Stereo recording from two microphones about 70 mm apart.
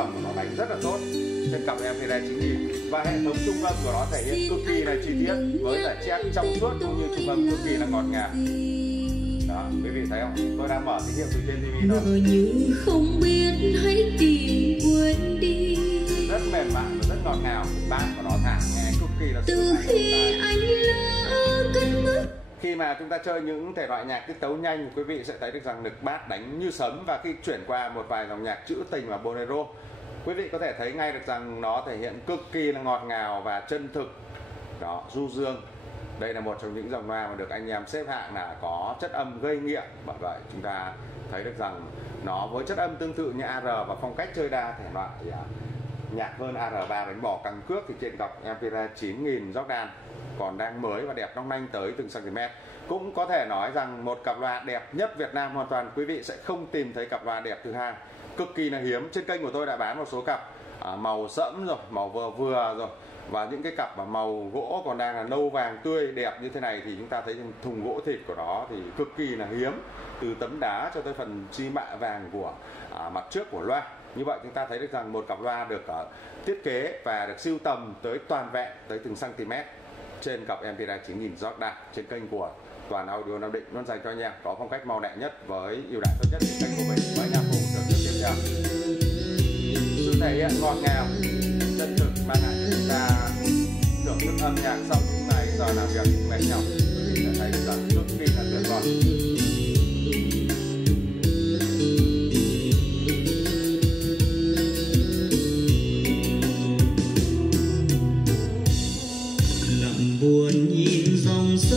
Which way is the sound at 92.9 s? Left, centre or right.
Left.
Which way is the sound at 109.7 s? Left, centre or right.
Centre.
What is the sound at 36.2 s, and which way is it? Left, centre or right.
Speech, left.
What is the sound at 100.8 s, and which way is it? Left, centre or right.
Music, centre.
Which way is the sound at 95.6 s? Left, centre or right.
Centre.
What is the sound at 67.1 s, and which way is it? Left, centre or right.
A man's voice, left.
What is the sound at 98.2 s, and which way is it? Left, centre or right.
Speech, centre.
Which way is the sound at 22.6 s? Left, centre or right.
Left.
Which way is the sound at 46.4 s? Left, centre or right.
Left.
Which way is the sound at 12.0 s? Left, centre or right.
Centre.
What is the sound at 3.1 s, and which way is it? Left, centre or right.
Music, centre.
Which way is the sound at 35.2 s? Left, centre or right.
Left.